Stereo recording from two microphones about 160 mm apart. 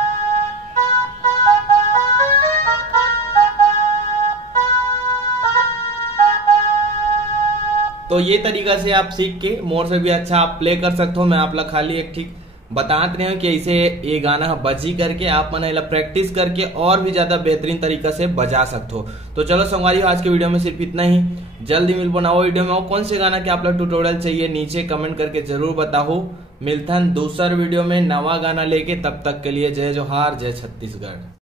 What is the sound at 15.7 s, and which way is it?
A man's voice, 40° right (ahead or behind).